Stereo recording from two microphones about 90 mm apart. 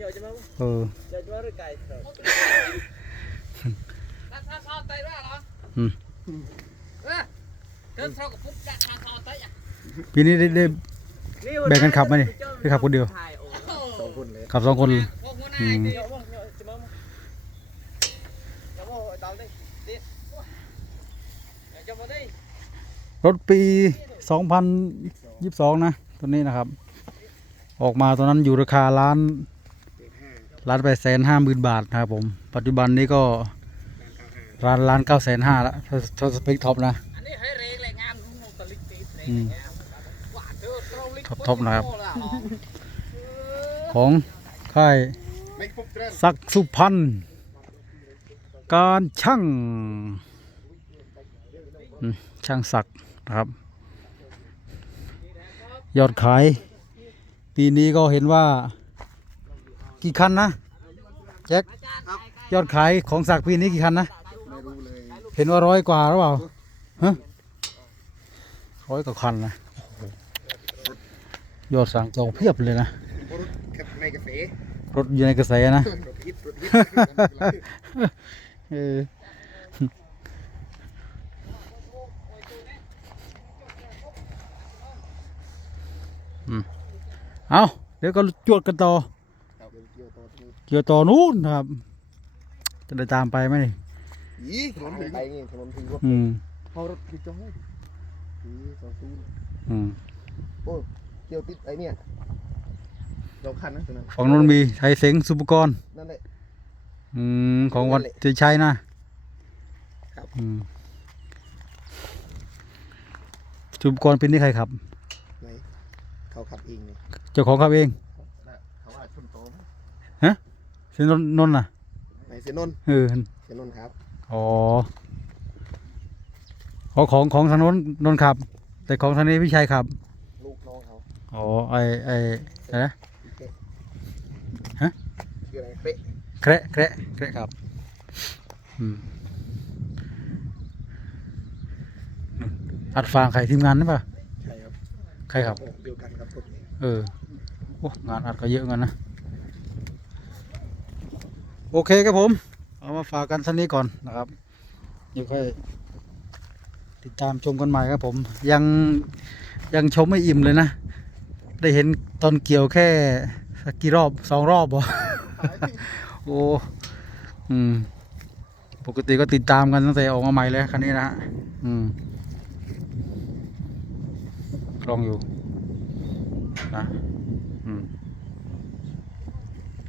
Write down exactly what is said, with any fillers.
เออปีนี้ได้ได้แบ่งกันขับไหมนี่ได้ขับคนเดียวขับสองคนรถปีสองพันยี่สิบสองนะตัวนี้นะครับออกมาตอนนั้นอยู่ราคาล้านล้านแปดแสนห้าหมื่นบาทนะครับผมปัจจุบันนี้ก็ล้านล้านเก้าแสนห้าแล้วถ้าสเปคท็อปนะท็อปท็อปนะครับของค่ายศักดิ์สุพรรณการช่างช่างศักดิ์นะครับยอดขายปีนี้ก็เห็นว่ากี่คันนะแจ็คยอดขายของศักดิ์ปีนี้กี่คันนะเห็นว่าร้อยกว่าหรือเปล่าฮะร้อยกว่าคันนะยอดสั่งจองเพียบเลยนะรถอยู่ในกระแสนะเอาเดี๋ยวก็จวดกันต่อเกี่ยวต่อนู้นครับจะได้ตามไปไหมนี่ยี่ถนนถึงไปไงถนนถึงรถอืมพอรถติดจ้องเลยสองศูนย์อืมโอ้เกี่ยวติดไอ้เนี่ยเราคันนะตัวนั้นของนนมีไทยเซ็งซุปกรนั่นแหละอืมของวัดจะใช้นะครับอืมซุปกรเป็นนี่ใครขับเขาขับเองเลยเจ้าของขับเองเขาว่าชนโตฮะเซนนนน่ะไหนเซนนนเออเซนนนครับอ๋อของของของทางโน้นนนขับแต่ของทางนี้พี่ชัยขับลูกน้องเขาอ๋อไอไออะไรนะฮะแคระแคระแคระครับอืมอัดฟางใครทีมงานนี่ป่ะใช่ครับใครครับเดียวกันครับเออโอ้งานอัดก็เยอะกันนะโอเคครับผมเอามาฝากกันสักนี้ก่อนนะครับเดี๋ยวค่อยติดตามชมกันใหม่ครับผมยังยังชมไม่อิ่มเลยนะได้เห็นตอนเกี่ยวแค่สักกี่รอบสองรอบบ่โอ้อืมปกติก็ติดตามกันตั้งแต่ออกมาใหม่เลยคันนี้นะฮะอืมลองอยู่นะอืม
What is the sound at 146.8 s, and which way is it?
Speech, 50° left (ahead or behind).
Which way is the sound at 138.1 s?
5° right (ahead or behind).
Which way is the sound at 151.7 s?
20° left (ahead or behind).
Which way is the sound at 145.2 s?
50° left (ahead or behind).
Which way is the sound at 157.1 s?
90° left.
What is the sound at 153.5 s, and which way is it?
Speech, 35° left (ahead or behind).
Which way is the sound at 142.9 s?
25° left (ahead or behind).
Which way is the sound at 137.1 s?
10° left (ahead or behind).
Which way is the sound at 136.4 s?
40° left (ahead or behind).